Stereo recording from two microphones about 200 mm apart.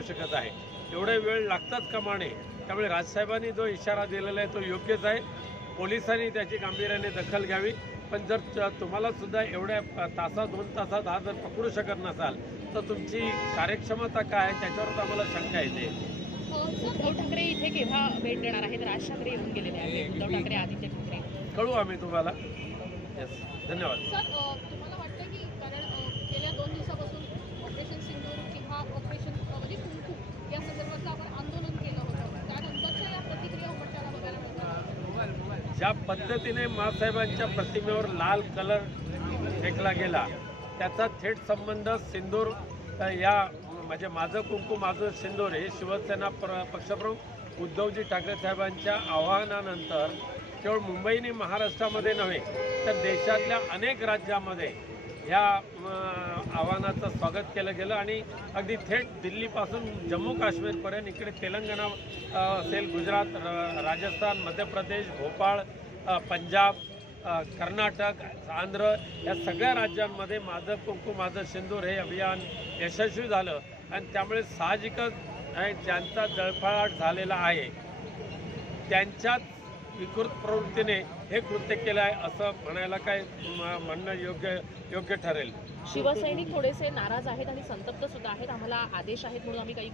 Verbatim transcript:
शकत आहे. एवढे वेळ लागतात कामा नये. त्यामुळे राजसाहेबांनी जो इशारा दिलेला आहे तो योग्यच आहे. पोलिसांनी त्याची गांभीर्याने दखल घ्यावी. पण जर तुम्हाला सुद्धा एवढ्या तासा दोन तासात हा जर पकडू शकत नसाल तर तुमची कार्यक्षमता काय आहे त्याच्यावर आम्हाला शंका येते. उद्धव ठाकरे इथे केव्हा भेट देणार आहेत? राज ठाकरे येऊन गेलेले आहेत. उद्धव ठाकरे आदित्य ठाकरे कळू आम्ही तुम्हाला. यस, धन्यवाद. सर, तुम्हाला वाटतं की कारण गेल्या दोन दिवसापासून ऑपरेशन सिंधूर किंवा ऑपरेशन म्हणजे कुंकू या संदर्भातलं आपण आंदोलन केलं होतं, त्यानंतरच्या या प्रतिक्रिया उमटताना बघायला मिळतात. ज्या पद्धतीने माँसाहेबांच्या प्रतिमेवर लाल कलर फेकला गेला त्याचा थेट संबंध सिंदूर या म्हणजे माझं कुंकू माझं सिंदूर हे शिवसेना प्र पक्षप्रमुख उद्धवजी ठाकरे साहेबांच्या आवाहनानंतर केवळ मुंबई आणि महाराष्ट्रामध्ये नव्हे तर देशातल्या अनेक राज्यामध्ये ह्या आव्हानाचं स्वागत केलं गेलं आणि अगदी थेट दिल्लीपासून जम्मू काश्मीरपर्यंत इकडे तेलंगणा असेल, गुजरात, राजस्थान, मध्य प्रदेश, भोपाळ, पंजाब, कर्नाटक, आंध्र या सगळ्या राज्यांमध्ये माझं कुंकू माझं सिंदूर हे अभियान यशस्वी झालं आणि त्यामुळे साहजिकच ज्यांचा जळफळाट झालेला आहे त्यांच्याच विकृत प्रवृत्तीने हे कृत्य केलं आहे असं म्हणायला काय म्हणणं योग्य योग्य ठरेल. शिवसैनिक थोडेसे नाराज आहेत आणि संतप्त सुद्धा आहेत. आम्हाला आदेश आहेत म्हणून आम्ही काही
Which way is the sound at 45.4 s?
Centre (ahead or behind).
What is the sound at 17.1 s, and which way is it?
Speech, 45° left (ahead or behind).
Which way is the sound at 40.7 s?
Centre (ahead or behind).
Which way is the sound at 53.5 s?
Centre (ahead or behind).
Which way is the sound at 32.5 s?
25° left (ahead or behind).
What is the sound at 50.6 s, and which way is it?
Speech, centre (ahead or behind).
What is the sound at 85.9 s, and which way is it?
A woman's voice, 30° left (ahead or behind).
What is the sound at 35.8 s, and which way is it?
Speech, centre (ahead or behind).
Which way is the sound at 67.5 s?
Centre (ahead or behind).